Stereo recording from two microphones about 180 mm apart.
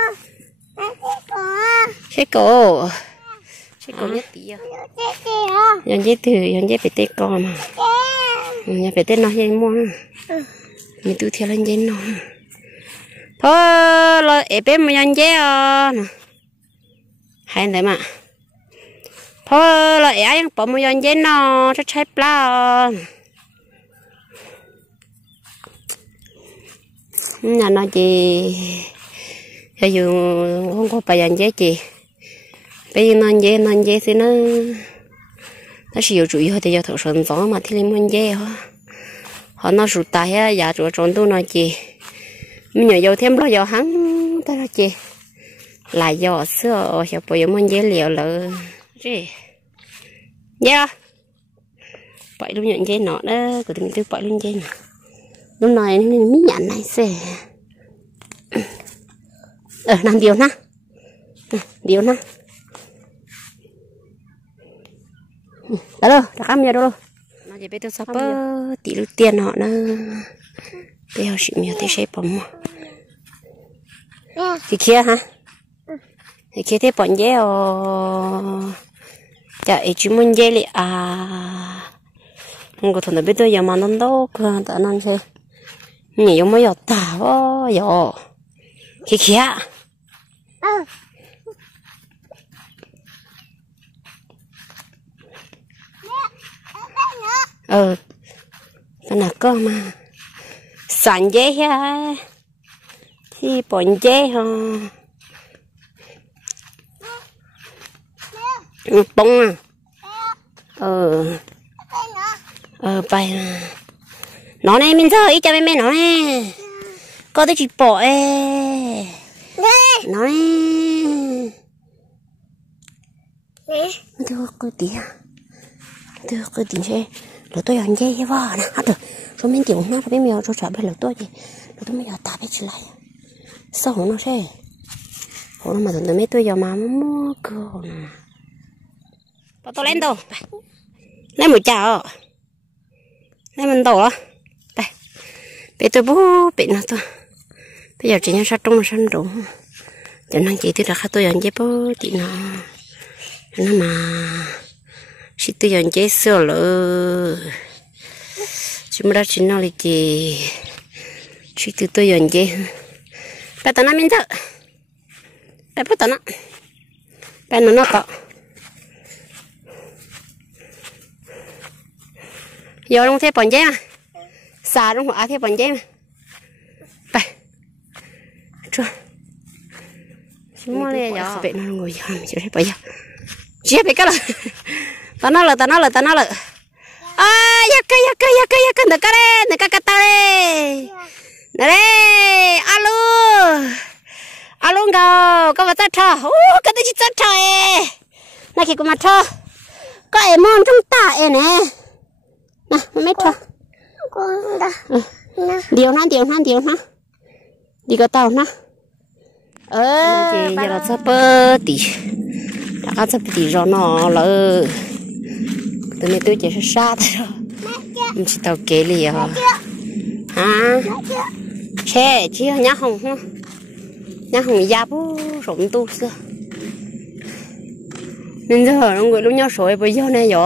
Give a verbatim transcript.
Xe cổ. Xe cổ nhất tí à? Nhân dễ thử, nhân dễ phải tê con mà. Nhân phải tê nó dễ mua. Mình tự theo lên dễ nó. Thôi, lo ép em mà nhân dễ à. Hay đấy mà. Thôi, lo ép em bỏ một nhân dễ nó, cho chạy plá. Nhà nó chị bây giờ không có bài dành chế chị bây giờ non dễ non dễ thì nó nó sử dụng chủ yếu thì giờ thợ sản gió mà thì lên dễ họ họ nó sụt tay á giả chủ trốn tôi nói chị mình nhớ dầu thêm lo dầu hắn ta nói chị lại dầu xưa sẽ bây giờ mình dễ liệu là gì nhá vậy luôn nhận dễ nọ đó của mình tôi vậy luôn dễ nè lúc này mình mới nhận này xe ờ làm điều na điều na đó rồi đã cắm nhiều đâu nó chỉ biết tôi sắp tí lúc tiền họ nó bây giờ chỉ nhiều thì sẽ bấm thì kia hả thì kia thế bọn dễ chạy chỉ muốn dễ li à không có thằng nào biết tôi giờ mà nó đâu cơ tại nó chơi nhiều mới giọt tao giọt kia kia ừ cái nào cơ mà sẵn dễ ha thì bọn dễ ha bông à ừ ờ bài nó này mình giờ ít cho mấy mấy nó này có tới chỉ bỏ ê nó này được cái tí được cái tí xe rồi tôi ăn dây vào nè được rồi mình chịu nó bên mèo cho trả bên lợt tôi gì rồi tôi mới giờ tạt bên chỉ lại sao nó xe nó mà tụi mấy tôi giờ mà mua cơ nè bắt tôi lên đâu lên một chảo lên mình đổ đây bây tôi bố bị nó thôi bây giờ chỉ nhớ sao trong nó sân đủ cho nên chị tôi đã khá tôi dọn chế bố chị nó nó mà chị tôi dọn chế sửa lỡ chúng ta chỉ nói là chị chị tôi tôi dọn chế bây giờ nó mình thợ bây giờ nó bây giờ nó có giờ không thấy bọn dế mà xả trong hỏa thấy bọn dế màไปช่วยchúng mua lên giờ bị nó ngồi giờ mình chưa thấy bây giờ chưa bị cái rồi ta nói là ta nói là ta nói là à yakka yakka yakka yakka nè cái đấy nè cái cái tao đấy nè đấy alo alo ngầu có vào tao thở ô cái đấy chỉ tao thở nè khi có mặt thở có em mong trong ta em nè nè mấy thở điều na điều na điều na đi có tàu na ờ giờ là sắp tí đã có sắp tí rồi nó là từ nay tôi chỉ sẽ sát rồi mình chỉ tàu kế liền à che chứ nhá hồng ha nhá hồng giáp rộng tu xưa nên giờ nó người lúc nhau sổi bây giờ này gió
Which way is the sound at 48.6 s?
5° left (ahead or behind).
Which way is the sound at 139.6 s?
5° left (ahead or behind).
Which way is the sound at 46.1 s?
10° left (ahead or behind).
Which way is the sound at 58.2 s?
Centre (ahead or behind).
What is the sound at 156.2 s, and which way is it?
Speech, 10° left (ahead or behind).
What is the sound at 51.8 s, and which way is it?
A woman's voice, centre (ahead or behind).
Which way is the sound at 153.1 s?
30° left (ahead or behind).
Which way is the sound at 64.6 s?
20° left (ahead or behind).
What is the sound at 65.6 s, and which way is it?
Speech, 20° left (ahead or behind).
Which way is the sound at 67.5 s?
5° right (ahead or behind).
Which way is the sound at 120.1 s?
Centre (ahead or behind).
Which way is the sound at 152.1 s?
10° left (ahead or behind).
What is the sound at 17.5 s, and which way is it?
Speech, centre (ahead or behind).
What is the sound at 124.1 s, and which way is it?
Speech, 10° left (ahead or behind).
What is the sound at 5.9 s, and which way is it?
Speech, centre (ahead or behind).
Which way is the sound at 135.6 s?
15° left (ahead or behind).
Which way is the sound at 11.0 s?
Centre (ahead or behind).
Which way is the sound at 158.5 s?
5° left (ahead or behind).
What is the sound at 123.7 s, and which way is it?
Speech, 35° left (ahead or behind).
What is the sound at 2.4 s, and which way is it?
Speech, 20° left (ahead or behind).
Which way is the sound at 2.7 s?
5° left (ahead or behind).